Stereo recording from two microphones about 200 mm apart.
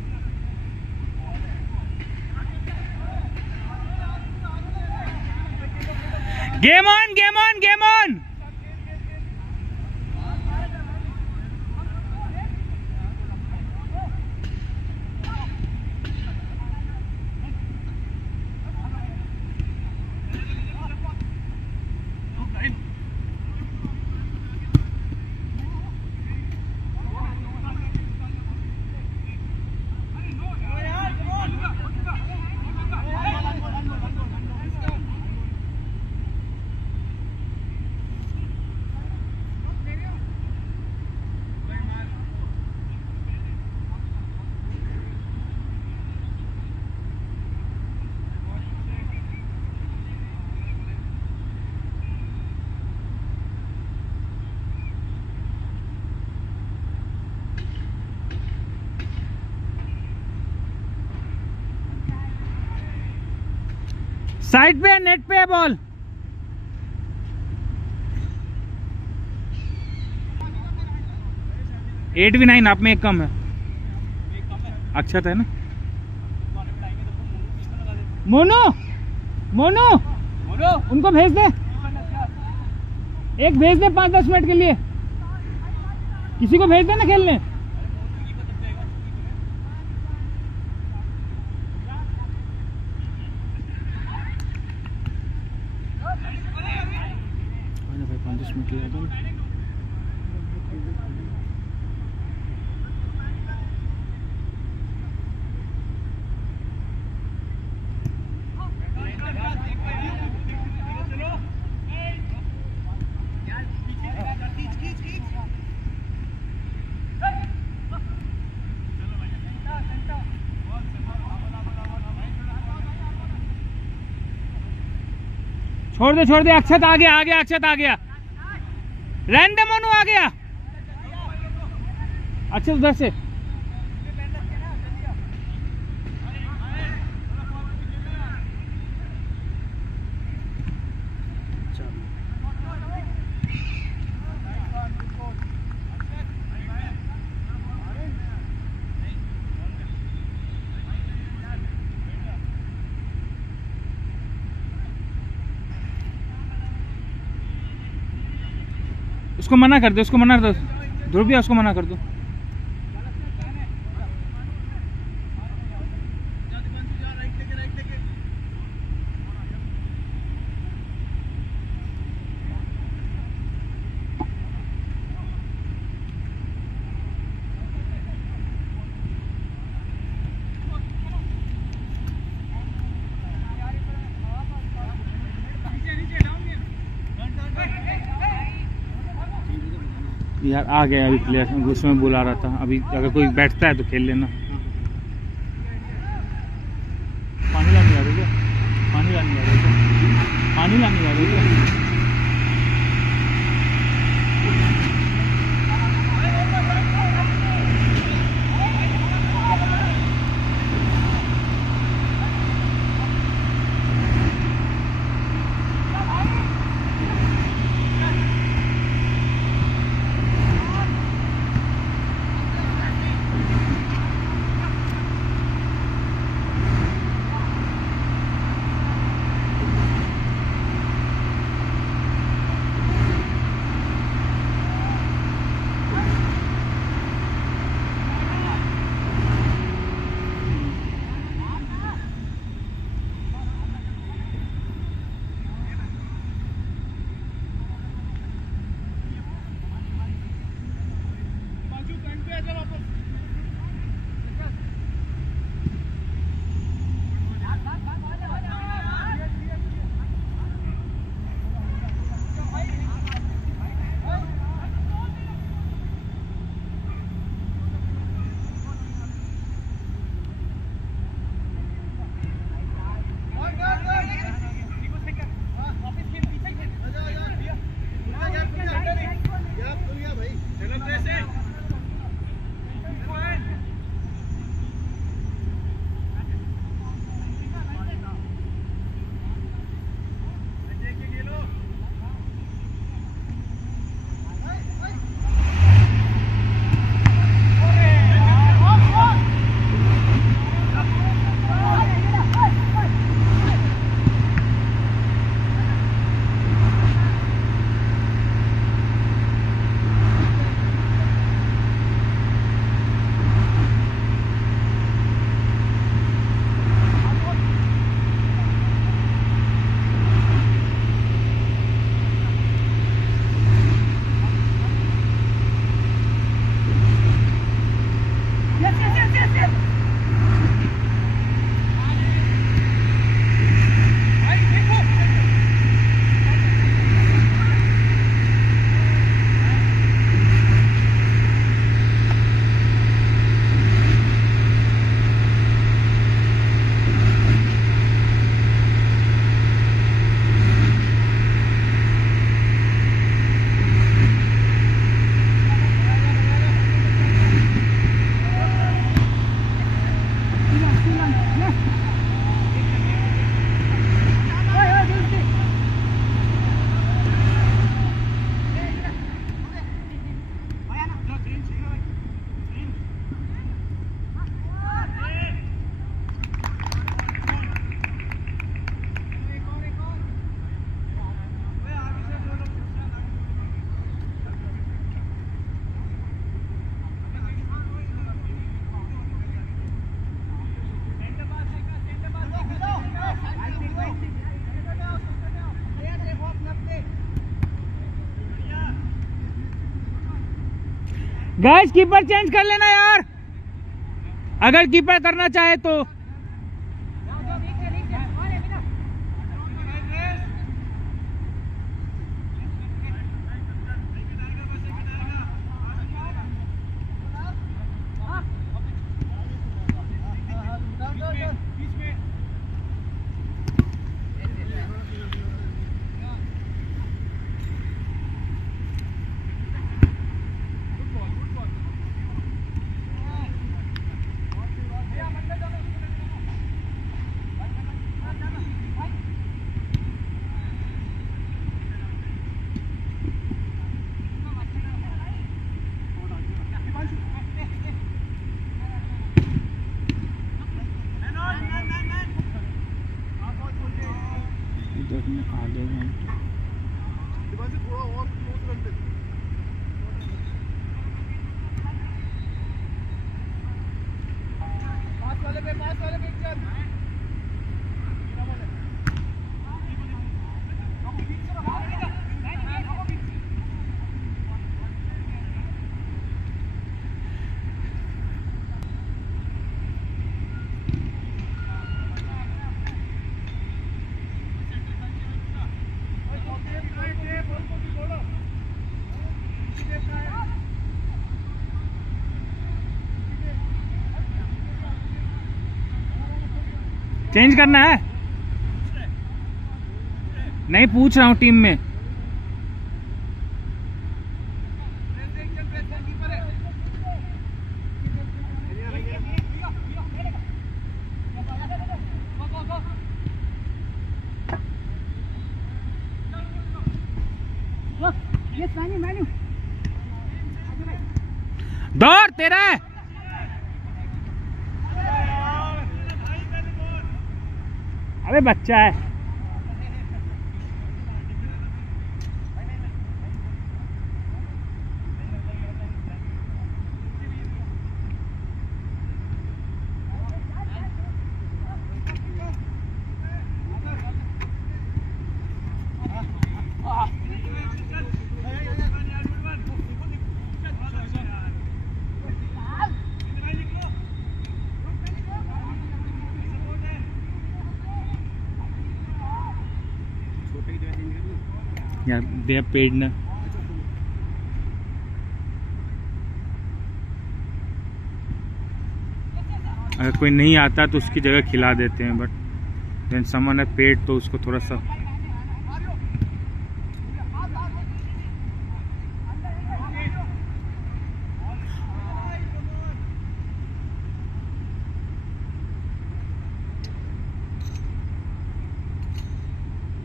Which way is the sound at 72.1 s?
5° right (ahead or behind).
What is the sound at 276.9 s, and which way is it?
Vehicle, 55° right (ahead or behind).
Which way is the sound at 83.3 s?
25° right (ahead or behind).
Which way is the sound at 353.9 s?
50° right (ahead or behind).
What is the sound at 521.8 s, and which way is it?
Speech, 5° left (ahead or behind).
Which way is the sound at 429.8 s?
15° right (ahead or behind).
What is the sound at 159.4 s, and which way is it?
Speech, centre (ahead or behind).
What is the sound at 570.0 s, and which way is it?
Speech, 10° left (ahead or behind).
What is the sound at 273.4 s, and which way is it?
Vehicle, 55° right (ahead or behind).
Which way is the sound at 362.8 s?
45° right (ahead or behind).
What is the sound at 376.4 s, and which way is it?
Clip-clop, 25° right (ahead or behind).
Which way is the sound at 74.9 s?
10° right (ahead or behind).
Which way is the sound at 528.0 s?
15° right (ahead or behind).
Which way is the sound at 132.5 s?
15° left (ahead or behind).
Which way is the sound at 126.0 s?
10° left (ahead or behind).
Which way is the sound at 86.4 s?
25° right (ahead or behind).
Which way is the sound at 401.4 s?
5° right (ahead or behind).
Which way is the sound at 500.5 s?
15° left (ahead or behind).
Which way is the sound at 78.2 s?
20° right (ahead or behind).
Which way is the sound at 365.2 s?
30° right (ahead or behind).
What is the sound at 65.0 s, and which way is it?
A man's voice, 25° left (ahead or behind).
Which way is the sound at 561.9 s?
15° left (ahead or behind).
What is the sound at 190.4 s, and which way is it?
Speech, 15° right (ahead or behind).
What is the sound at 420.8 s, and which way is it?
Vehicle, 25° right (ahead or behind).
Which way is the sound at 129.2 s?
Centre (ahead or behind).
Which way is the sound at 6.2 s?
Centre (ahead or behind).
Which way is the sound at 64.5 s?
10° left (ahead or behind).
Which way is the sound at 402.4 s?
10° left (ahead or behind).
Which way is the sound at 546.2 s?
Centre (ahead or behind).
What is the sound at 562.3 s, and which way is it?
Speech, 30° left (ahead or behind).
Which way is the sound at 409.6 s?
55° right (ahead or behind).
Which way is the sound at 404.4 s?
5° left (ahead or behind).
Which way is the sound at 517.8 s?
30° right (ahead or behind).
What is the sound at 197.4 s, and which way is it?
Vehicle, 50° right (ahead or behind).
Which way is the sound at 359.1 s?
25° right (ahead or behind).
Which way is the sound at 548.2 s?
15° right (ahead or behind).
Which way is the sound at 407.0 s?
55° right (ahead or behind).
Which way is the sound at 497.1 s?
15° left (ahead or behind).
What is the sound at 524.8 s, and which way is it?
Vehicle, 40° right (ahead or behind).